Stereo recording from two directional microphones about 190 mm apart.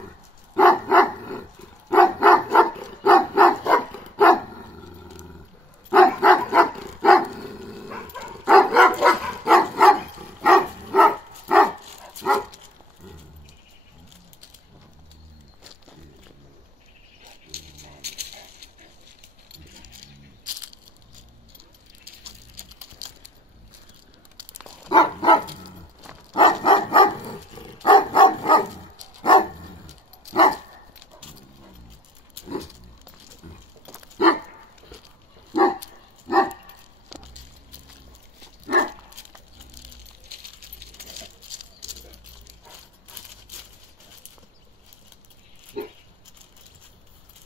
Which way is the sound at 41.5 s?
40° right (ahead or behind).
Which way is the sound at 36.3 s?
10° left (ahead or behind).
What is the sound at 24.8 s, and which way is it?
Dog, 25° left (ahead or behind).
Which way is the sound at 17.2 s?
50° right (ahead or behind).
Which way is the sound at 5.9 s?
5° left (ahead or behind).